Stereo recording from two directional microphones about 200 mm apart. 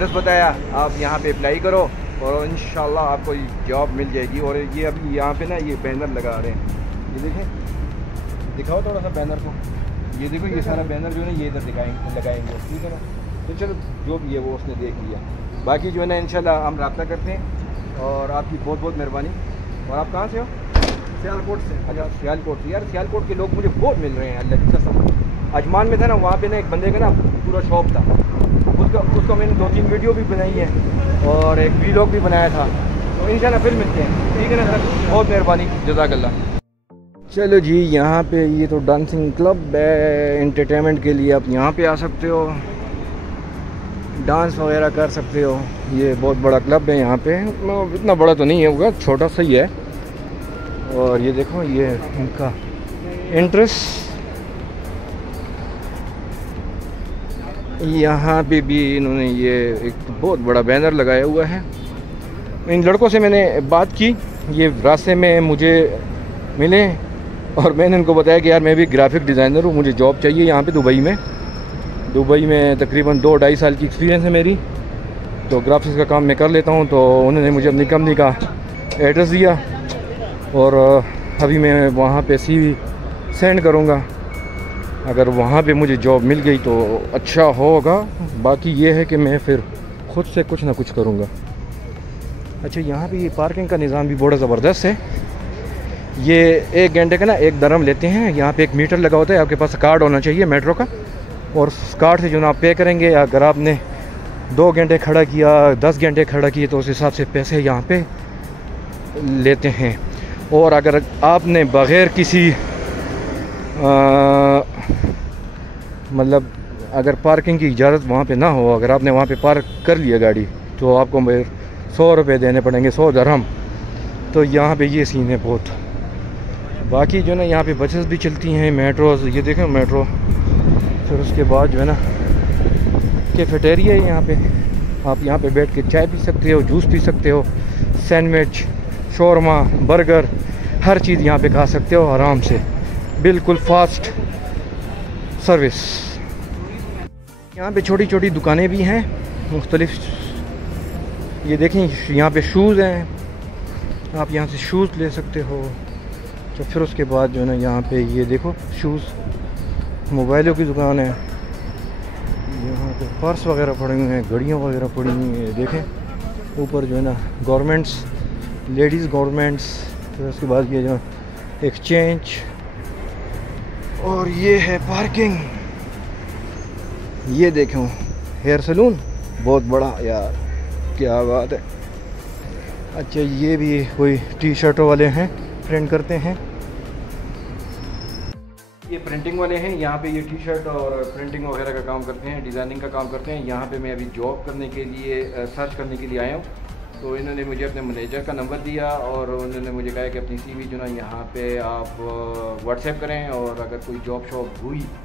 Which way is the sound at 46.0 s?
10° right (ahead or behind).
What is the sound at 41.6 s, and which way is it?
Speech, 10° right (ahead or behind).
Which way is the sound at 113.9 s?
10° right (ahead or behind).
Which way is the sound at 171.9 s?
25° left (ahead or behind).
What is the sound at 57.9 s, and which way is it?
Speech, 10° right (ahead or behind).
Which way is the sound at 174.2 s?
5° right (ahead or behind).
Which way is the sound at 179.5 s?
Centre (ahead or behind).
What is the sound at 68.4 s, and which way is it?
Speech, 10° right (ahead or behind).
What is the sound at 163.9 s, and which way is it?
Speech, 5° left (ahead or behind).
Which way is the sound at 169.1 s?
20° left (ahead or behind).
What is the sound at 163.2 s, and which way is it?
Speech, 10° left (ahead or behind).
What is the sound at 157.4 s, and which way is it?
Speech, 20° left (ahead or behind).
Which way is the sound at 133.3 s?
10° right (ahead or behind).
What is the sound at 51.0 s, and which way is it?
Speech, centre (ahead or behind).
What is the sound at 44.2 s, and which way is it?
Speech, 10° right (ahead or behind).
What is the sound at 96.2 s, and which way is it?
Speech, centre (ahead or behind).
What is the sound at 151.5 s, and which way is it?
Speech, 10° right (ahead or behind).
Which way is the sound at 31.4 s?
10° left (ahead or behind).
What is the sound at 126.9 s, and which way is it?
Speech, 10° right (ahead or behind).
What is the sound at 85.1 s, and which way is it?
Speech, centre (ahead or behind).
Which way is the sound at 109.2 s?
10° right (ahead or behind).